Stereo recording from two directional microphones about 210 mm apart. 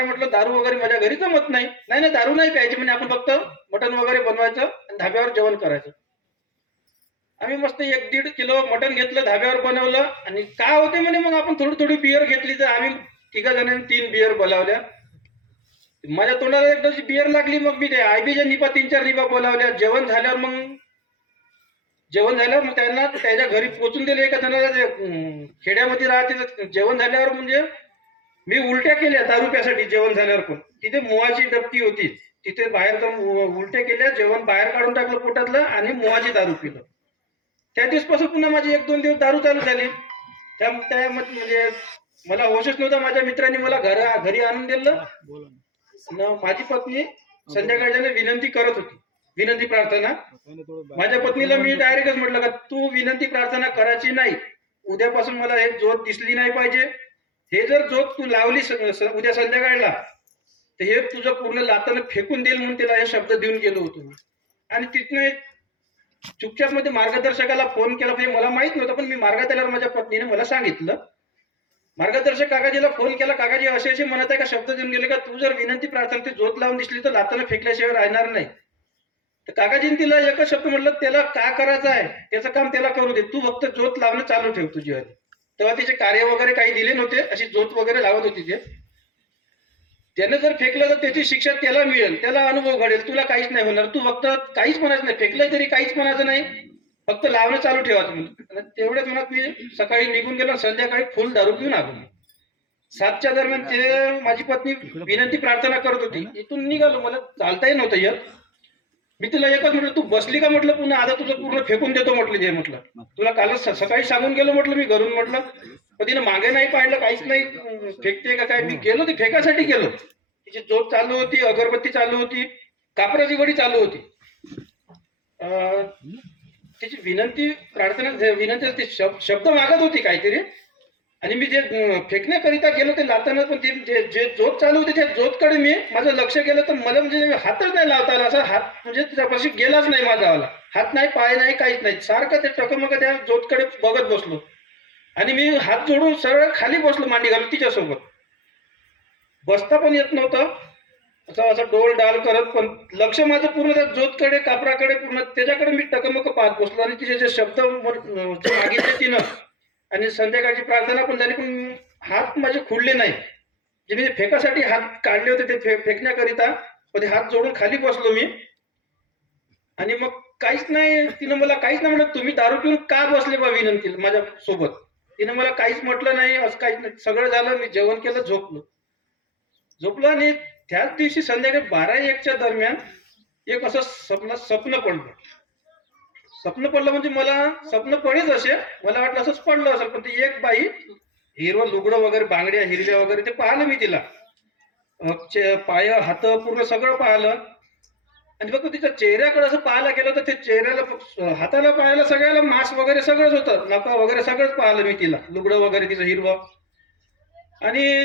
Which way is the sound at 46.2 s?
50° left (ahead or behind).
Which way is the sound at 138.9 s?
50° left (ahead or behind).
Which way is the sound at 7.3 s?
50° left (ahead or behind).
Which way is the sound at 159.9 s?
55° left (ahead or behind).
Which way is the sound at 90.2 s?
50° left (ahead or behind).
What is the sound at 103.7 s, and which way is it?
Speech, 45° left (ahead or behind).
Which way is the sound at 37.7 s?
55° left (ahead or behind).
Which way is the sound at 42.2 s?
50° left (ahead or behind).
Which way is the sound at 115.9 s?
50° left (ahead or behind).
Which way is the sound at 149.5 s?
50° left (ahead or behind).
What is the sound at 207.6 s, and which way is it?
Speech, 55° left (ahead or behind).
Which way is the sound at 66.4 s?
50° left (ahead or behind).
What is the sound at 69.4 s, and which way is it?
A man's voice, 55° left (ahead or behind).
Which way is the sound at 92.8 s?
50° left (ahead or behind).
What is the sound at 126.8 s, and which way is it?
A man's voice, 55° left (ahead or behind).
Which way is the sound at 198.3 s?
55° left (ahead or behind).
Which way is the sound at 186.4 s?
55° left (ahead or behind).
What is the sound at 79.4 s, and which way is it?
A man's voice, 50° left (ahead or behind).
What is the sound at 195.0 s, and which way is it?
Speech, 50° left (ahead or behind).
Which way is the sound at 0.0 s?
50° left (ahead or behind).